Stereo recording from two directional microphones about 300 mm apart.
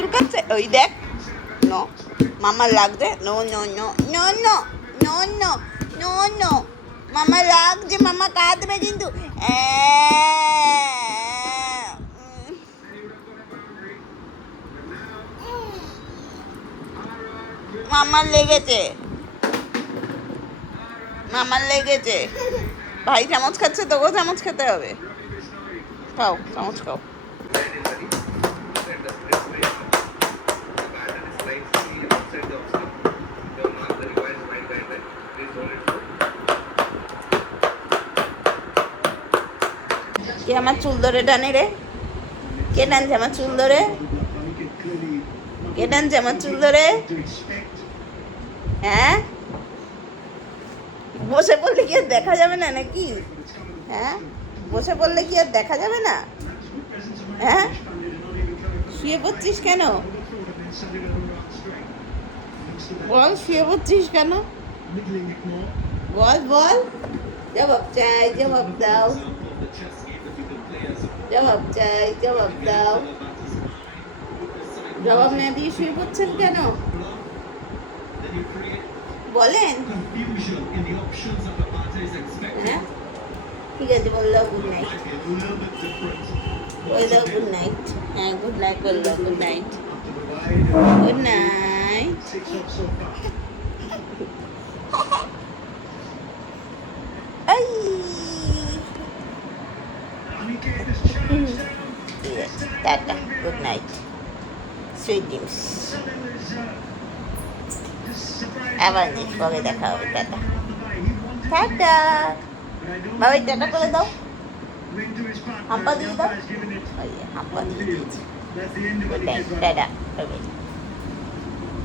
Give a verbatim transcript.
চুলকাচ্ছে ওই দেখ নো মামা লাগছে no no no no no no no no no মামা লাগছে মামা কাঁদবে কিন্তু মামার লেগেছে মামার লেগেছে ভাই চামচ খাচ্ছে তোকেও চামচ খেতে হবে খাও চামচ খাও কে আমার চুল ধরে টানে রে কে টানছে আমার চুল ধরে কে টানছে আমার চুল ধরে হ্যাঁ বসে পড়লে কি আর দেখা যাবে না নাকি হ্যাঁ বসে পড়লে কি আর দেখা যাবে না হ্যাঁ শুয়ে পড়ছিস কেন বল শুয়ে পড়ছিস কেন বল বল জবাব চাই জবাব দাও জবাব চাই জবাব দাও জবাব না দিয়ে শুয়ে পড়ছেন কেন বলেন হ্যাঁ ঠিক আছে বল দাও গুড নাইট বল দাও গুড নাইট হ্যাঁ গুড নাইট বল দাও good night good night I tata good night sweet dreams আবার নেক্সট পরে দেখা হবে টাটা টাটা বাবাই টাটা করে দাও হাম্পা দিয়ে দাও হাম্পা দিয়ে দিয়েছি গুড নাইট টাটা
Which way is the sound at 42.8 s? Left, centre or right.
Centre.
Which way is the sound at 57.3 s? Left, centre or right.
Centre.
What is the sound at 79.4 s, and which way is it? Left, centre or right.
Speech, right.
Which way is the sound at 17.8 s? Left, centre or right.
Centre.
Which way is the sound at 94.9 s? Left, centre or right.
Centre.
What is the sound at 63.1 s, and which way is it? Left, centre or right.
Speech, right.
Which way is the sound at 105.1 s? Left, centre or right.
Centre.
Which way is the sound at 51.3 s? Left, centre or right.
Centre.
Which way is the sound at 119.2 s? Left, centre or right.
Centre.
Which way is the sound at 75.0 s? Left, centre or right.
Right.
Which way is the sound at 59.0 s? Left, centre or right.
Centre.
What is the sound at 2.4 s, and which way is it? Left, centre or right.
A man's voice, centre.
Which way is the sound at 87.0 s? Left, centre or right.
Right.